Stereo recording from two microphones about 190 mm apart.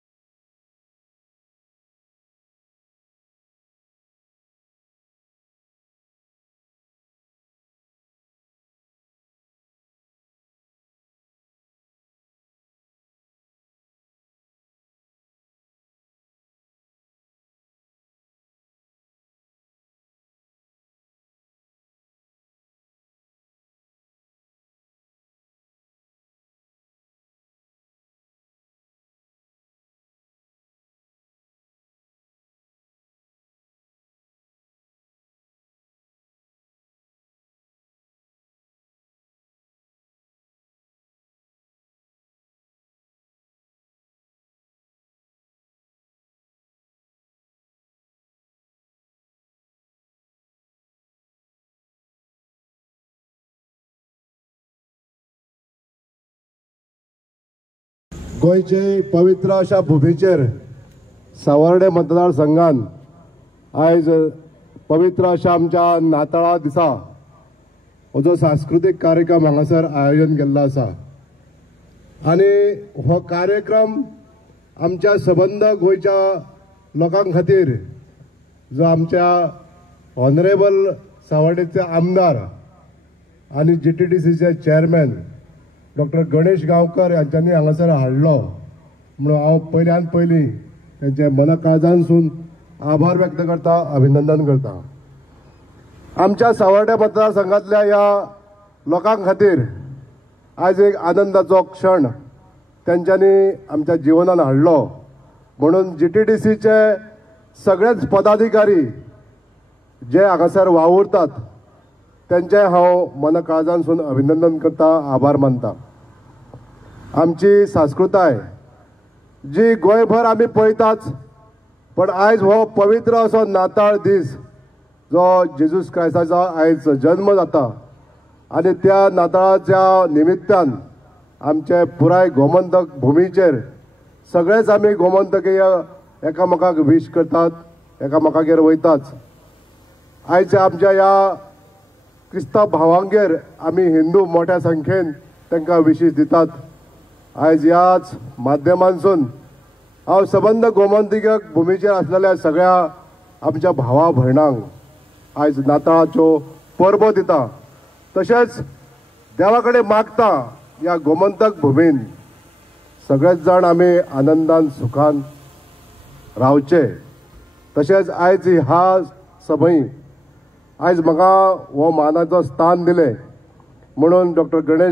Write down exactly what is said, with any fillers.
गोयचे पवित्र अशा भुमीचेर सावर्डे मतदारसंघान आयज पवित्र अशा आमच्या नाताळा दिसा हो जो सांस्कृतिक कार्यक्रम हांगासर आयोजन केल्लो आसा आनी हो कार्यक्रम आमच्या सबंद गोयच्या लोकां खातीर जो आमच्या ऑनरेबल सावर्डेचे आमदार आनी जीटीडीसीचे चेअरमॅन डॉक्टर गणेश गांवकर यांच्यांनी हांगासर हाडलो म्हणून हांव पयल्यान पयलीं त्यांचे मनकाळजानसून आभार व्यक्त करता, अभिनंदन करता। आमच्या सावर्डे मतदारसंघातल्या ह्या लोकां खातीर आज एक आनंदाचो क्षण त्यांच्यांनी आमच्या जीवनान हाडलो म्हणून जीटीडीसीचे सगळेच पदाधिकारी जे हांगासर वावुरतात त्यांचे हांव मनकाळजानसून अभिनंदन करता, आभार मानता। आमची संस्कृताय जी गोंयभर आमी पळयताच, पण आयज हो पवित्र असो नाताळ दीस जो जेजूस क्रायस्ताचो आयज जन्म जाता आनी त्या नाताळाच्या निमित्तान आमचे पुराय गोमंतक भुमीचेर सगळेच आमी गोमंतकीय एकामेकाक विश करतात, एकामेकागेर वयतात। आयज आमच्या ह्या क्रिस्तांव भावांगेर आमी हिंदू मोठ्या संख्येन तांकां विशीस दितात। आयज ह्याच माध्यमांसून हांव सबंद गोमंतकीय भुमीचेर आसलेल्या सगळ्या आमच्या भावा भयणांक आयज नाताळाच्यो परबो दिता, तशेंच देवा कडेन मागता ह्या गोमंतक भुमीन सगळेच जाण आमी आनंदान सुखान रावचे। तशेंच आयज ह्या सभई आयज म्हाका हो मानाचो स्थान दिले म्हणून डॉक्टर गणेश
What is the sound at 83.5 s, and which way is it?
A man's voice, 50° left (ahead or behind).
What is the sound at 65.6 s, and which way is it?
Speech, 30° left (ahead or behind).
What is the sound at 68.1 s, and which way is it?
A man's voice, 55° left (ahead or behind).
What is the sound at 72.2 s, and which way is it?
A man's voice, 60° left (ahead or behind).